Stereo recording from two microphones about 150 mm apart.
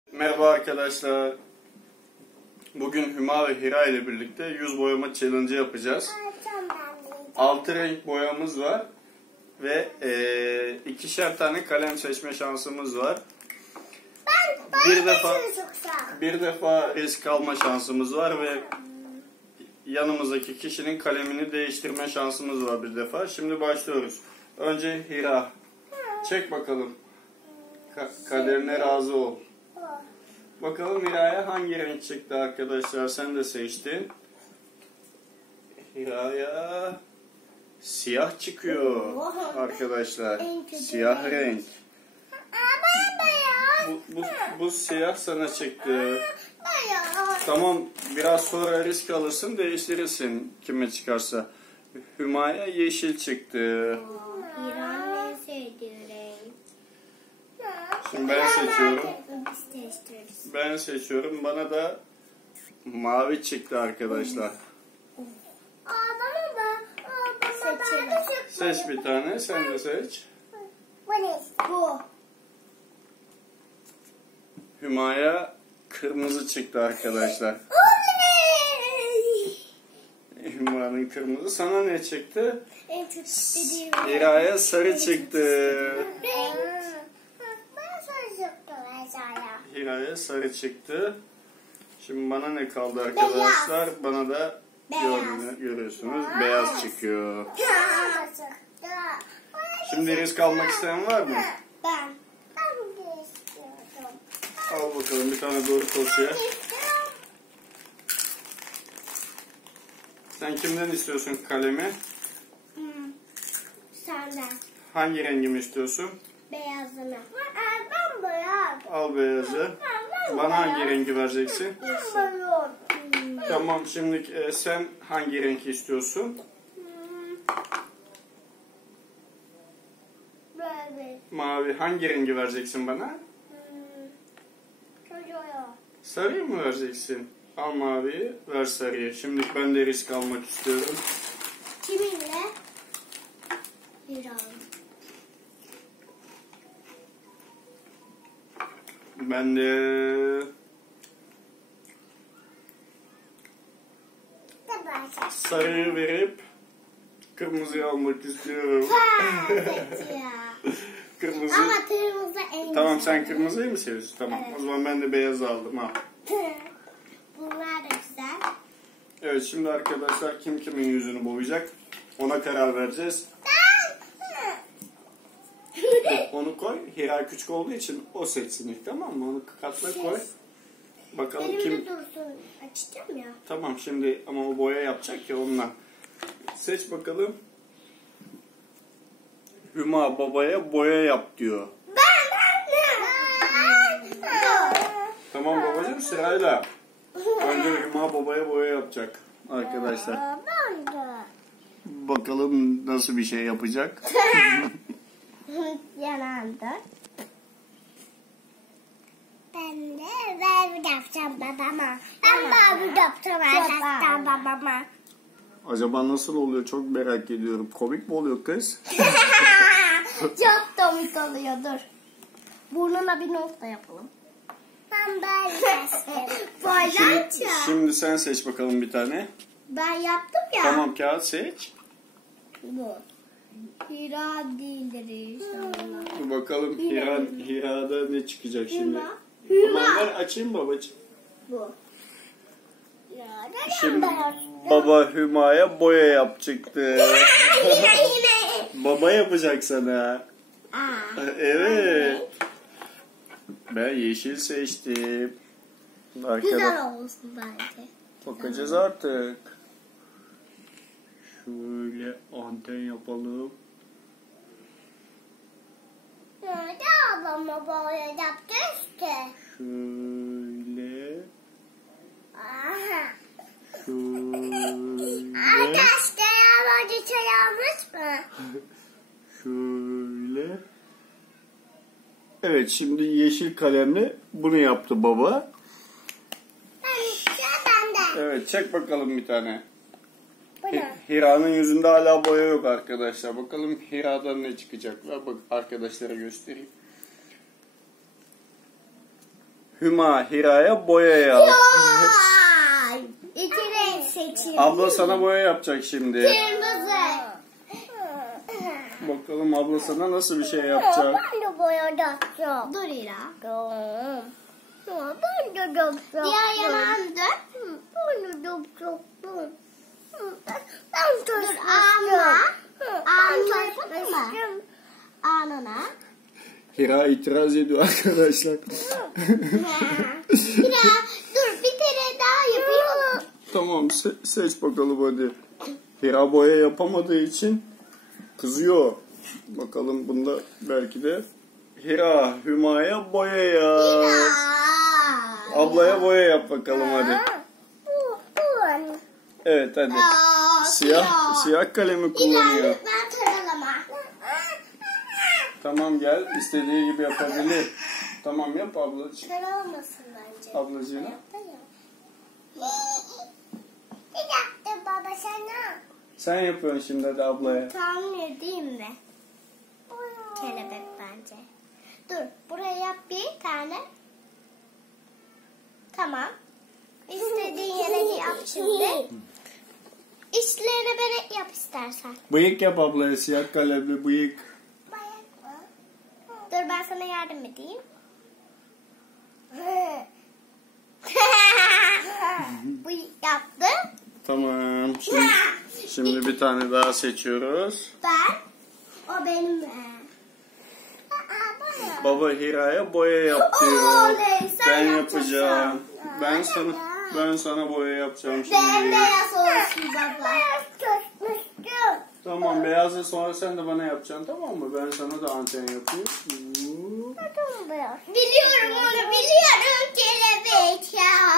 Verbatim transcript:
Merhaba arkadaşlar. Bugün Hüma ve Hira ile birlikte yüz boyama challenge yapacağız. altı renk boyamız var ve e, ikişer tane kalem seçme şansımız var. Bir defa bir defa risk alma şansımız var ve yanımızdaki kişinin kalemini değiştirme şansımız var bir defa. Şimdi başlıyoruz. Önce Hira. Çek bakalım. Ka kaderine razı ol. Bakalım Hira'ya hangi renk çıktı arkadaşlar? Sen de seçtin. Hira'ya siyah çıkıyor arkadaşlar. Siyah renk. Bu, bu, bu siyah sana çıktı. Tamam, biraz sonra risk alırsın, değiştirirsin kime çıkarsa. Hüma'ya yeşil çıktı. Hira'nın sevdiği renk. Şimdi ben seçiyorum. Ben seçiyorum. Bana da mavi çıktı arkadaşlar. Seç bir tane. Sen de seç. Bu. Hüma'ya kırmızı çıktı arkadaşlar. Hüma'nın kırmızı. Sana ne çıktı? Hira'ya sarı çıktı. Hira'ya sarı çıktı. Şimdi bana ne kaldı arkadaşlar? Beyaz. Bana da görüyorsunuz beyaz, beyaz çıkıyor. Şimdi risk almak isteyen var mı? Ben. Ben de istiyorum. Al bakalım bir tane doğru kolçaya. Sen kimden istiyorsun kalemi? Hmm, senden. Hangi rengimi istiyorsun? Beyazını. Ben beyaz. Al beyazı. Ben, ben Bana beyaz. Hangi rengi vereceksin? Ben beyaz. Hmm. Tamam, şimdi e, sen hangi renk istiyorsun? Hmm. Mavi. Mavi. Hangi rengi vereceksin bana? Hmm. Sarıyı mı vereceksin? Al maviyi, ver sarıyı. Şimdi ben de risk almak istiyorum. Kiminle? Hira. Ben de sarıyı verip kırmızıyı almak istiyorum. Kırmızı. Ama kırmızı en Tamam güzel. Sen kırmızıyı mı seviyorsun? Tamam. Evet. O zaman ben de beyazı aldım. Ha. Bunlar da güzel. Evet, şimdi arkadaşlar kim kimin yüzünü boyayacak ona karar vereceğiz. Onu koy. Hira küçük olduğu için o seçsin ilk, tamam mı? Onu katla koy. Bakalım elimde kim... dursun. Açacağım ya. Tamam, şimdi ama o boya yapacak ya onunla. Seç bakalım. Hüma babaya boya yap diyor. Ben anne. Tamam babacığım, sırayla. Önce Hüma babaya boya yapacak arkadaşlar. Ben de. Bakalım nasıl bir şey yapacak. Yanandı. Ben de ben yapacağım babama. Ben mavi yapacağım babama. Acaba nasıl oluyor? Çok merak ediyorum. Komik mi oluyor kız? Çok komik oluyor. Dur. Burnuna bir nokta yapalım. Ben böyle şimdi, şimdi sen seç bakalım bir tane. Ben yaptım ya. Tamam, kağıt seç. Bu. Hira değildir inşallah. Dur bakalım Hira, Hira'da ne çıkacak şimdi. Hira. Tamam, ver açayım babacığım. Bu. Ya, şimdi baba Hüma'ya boya yapacaktı. Baba yapacak sana. Aa, evet. Ben yeşil seçtim. Arkada... Güzel olsun bence. Bakacağız artık. Şöyle anten yapalım. Nerede ablama boya yapacağız ki? Şöyle. Aha. Şöyle. Arkadaşlar amacı çay almış mı? Şöyle. Evet, şimdi yeşil kalemle bunu yaptı baba. Evet, çek bakalım bir tane. Hira'nın yüzünde hala boya yok arkadaşlar. Bakalım Hira'dan ne çıkacak. Ver bak, arkadaşlara göstereyim. Hüma Hira'ya boya yap. İki renk seçeyim. Abla sana boya yapacak şimdi. Kırmızı. Bakalım abla sana nasıl bir şey yapacak. Ben de boya yapacağım. Dur Hira. Ben de yapacağım. Diğer yanağını dön. Ben de yapacağım. Ben de yapacağım. Ağına. Ağına yapalım mı? Ağına. Hira itiraz ediyor arkadaşlar. Hira dur bir kere daha yapayım. Tamam, se seç bakalım hadi. Hira boya yapamadığı için kızıyor. Bakalım bunda belki de Hira Hüma'ya boya yap. Ablaya boya yap bakalım hadi. Evet hadi. Siyah siyah kalemi kullanıyor. Tamam, gel istediği gibi yapabilir. Tamam, yap ablacığım. Karalamasın bence. Ablacığım. Ne yaptın baba sana? Sen yapıyorsun şimdi hadi ablaya. Tahmin edeyim mi? Kelebek bence. Dur, buraya yap bir tane. Tamam. İstediğin yere yap şimdi. İçlerine börek yap istersen. Bıyık yap ablaya, siyah kalemli bıyık. Bıyık mı? Dur ben sana yardım edeyim. Bıyık yaptım. Tamam. Şimdi, şimdi bir tane daha seçiyoruz. Ben. O benim. Aa, baba Hira'ya boya yap diyor. Oley, ben yapacağım. Ben sana ben sana boya yapacağım şimdi. Beyaz olsun baba. Tamam, beyazı sonra sen de bana yapacaksın, tamam mı? Ben sana da anten yapayım. Biliyorum onu, biliyorum kelebek ya.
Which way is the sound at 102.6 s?
20° right (ahead or behind).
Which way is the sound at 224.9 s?
30° right (ahead or behind).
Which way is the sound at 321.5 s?
25° left (ahead or behind).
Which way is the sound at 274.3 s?
80° right.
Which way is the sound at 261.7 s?
Centre (ahead or behind).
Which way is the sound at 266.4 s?
35° right (ahead or behind).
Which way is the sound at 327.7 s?
85° left.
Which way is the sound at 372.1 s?
10° left (ahead or behind).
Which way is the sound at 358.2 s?
25° left (ahead or behind).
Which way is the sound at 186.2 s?
10° right (ahead or behind).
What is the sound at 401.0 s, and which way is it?
Babbling, 25° right (ahead or behind).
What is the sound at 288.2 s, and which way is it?
Speech, 15° right (ahead or behind).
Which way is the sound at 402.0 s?
10° left (ahead or behind).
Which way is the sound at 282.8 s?
40° right (ahead or behind).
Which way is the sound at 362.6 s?
Centre (ahead or behind).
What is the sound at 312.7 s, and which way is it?
A child's voice, 15° left (ahead or behind).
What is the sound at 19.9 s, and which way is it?
A man's voice, centre (ahead or behind).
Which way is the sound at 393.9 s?
50° left (ahead or behind).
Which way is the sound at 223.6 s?
Centre (ahead or behind).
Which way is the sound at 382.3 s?
40° left (ahead or behind).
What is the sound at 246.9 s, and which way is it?
Music, 20° left (ahead or behind).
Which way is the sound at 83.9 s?
Centre (ahead or behind).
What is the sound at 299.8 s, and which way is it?
Speech, centre (ahead or behind).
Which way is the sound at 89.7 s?
Centre (ahead or behind).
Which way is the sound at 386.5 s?
10° left (ahead or behind).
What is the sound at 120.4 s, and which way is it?
Speech, 5° right (ahead or behind).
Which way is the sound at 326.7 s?
70° left (ahead or behind).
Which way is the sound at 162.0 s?
10° left (ahead or behind).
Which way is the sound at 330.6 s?
35° left (ahead or behind).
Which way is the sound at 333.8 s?
25° left (ahead or behind).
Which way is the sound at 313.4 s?
Centre (ahead or behind).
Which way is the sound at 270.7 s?
10° right (ahead or behind).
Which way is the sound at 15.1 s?
15° right (ahead or behind).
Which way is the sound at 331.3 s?
15° left (ahead or behind).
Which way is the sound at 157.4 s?
5° left (ahead or behind).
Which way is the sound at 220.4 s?
20° left (ahead or behind).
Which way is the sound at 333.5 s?
40° left (ahead or behind).